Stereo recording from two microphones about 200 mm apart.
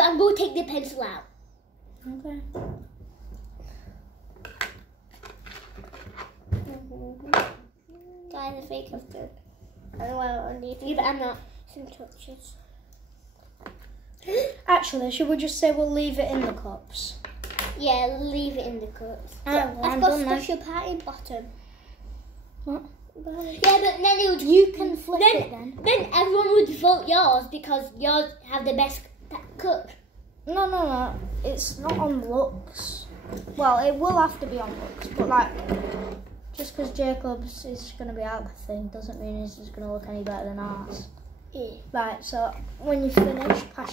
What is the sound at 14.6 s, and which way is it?
A woman's voice, 5° right (ahead or behind).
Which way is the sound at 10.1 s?
30° right (ahead or behind).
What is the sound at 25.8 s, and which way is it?
A child's voice, 35° left (ahead or behind).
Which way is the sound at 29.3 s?
35° left (ahead or behind).